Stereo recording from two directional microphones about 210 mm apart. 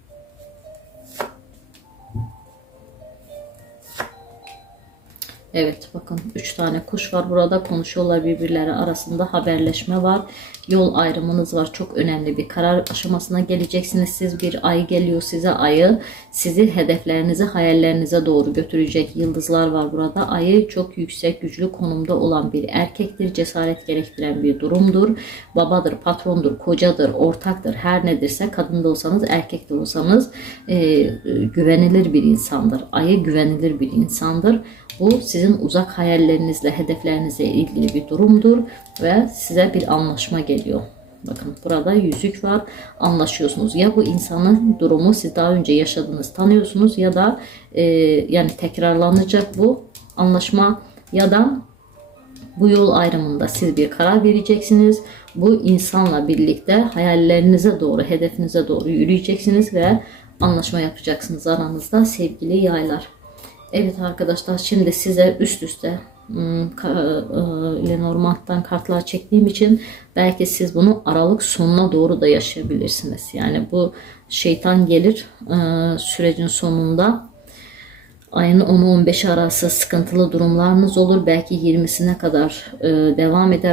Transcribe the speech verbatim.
Evet, bakın üç tane kuş var burada, konuşuyorlar birbirleri arasında, haberleşme var, yol ayrımınız var, çok önemli bir karar aşamasına geleceksiniz. Siz bir ay geliyor size, ayı sizi hedeflerinize, hayallerinize doğru götürecek. Yıldızlar var burada. Ayı çok yüksek güçlü konumda olan bir erkektir, cesaret gerektiren bir durumdur, babadır, patrondur, kocadır, ortaktır, her nedirse, kadın da olsanız erkek de olsanız e, güvenilir bir insandır. Ayı güvenilir bir insandır. Bu sizin uzak hayallerinizle, hedeflerinizle ilgili bir durumdur ve size bir anlaşma geliyor. Bakın burada yüzük var, anlaşıyorsunuz. Ya bu insanın durumu siz daha önce yaşadınız, tanıyorsunuz, ya da e, yani tekrarlanacak bu anlaşma, ya da bu yol ayrımında siz bir karar vereceksiniz. Bu insanla birlikte hayallerinize doğru, hedefinize doğru yürüyeceksiniz ve anlaşma yapacaksınız aranızda sevgili yaylar. Evet arkadaşlar, şimdi size üst üste Lenormand'dan kartlar çektiğim için belki siz bunu Aralık sonuna doğru da yaşayabilirsiniz. Yani bu şeytan gelir sürecin sonunda. Ayın onu on beşi arası sıkıntılı durumlarınız olur. Belki yirmisine kadar devam eder.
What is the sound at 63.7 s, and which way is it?
Speech, 45° right (ahead or behind).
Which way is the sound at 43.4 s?
40° right (ahead or behind).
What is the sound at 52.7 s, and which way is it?
Speech, 50° right (ahead or behind).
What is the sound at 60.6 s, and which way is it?
Speech, 50° right (ahead or behind).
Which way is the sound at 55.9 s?
45° right (ahead or behind).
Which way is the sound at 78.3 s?
50° right (ahead or behind).